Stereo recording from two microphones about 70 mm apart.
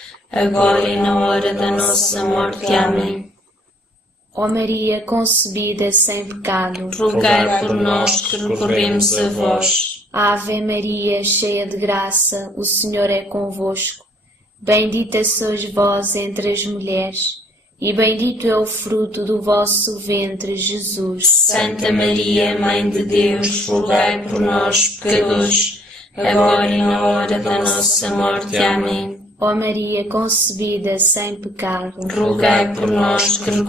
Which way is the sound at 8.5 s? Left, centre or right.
Centre.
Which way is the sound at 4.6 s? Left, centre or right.
Right.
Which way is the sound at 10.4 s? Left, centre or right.
Right.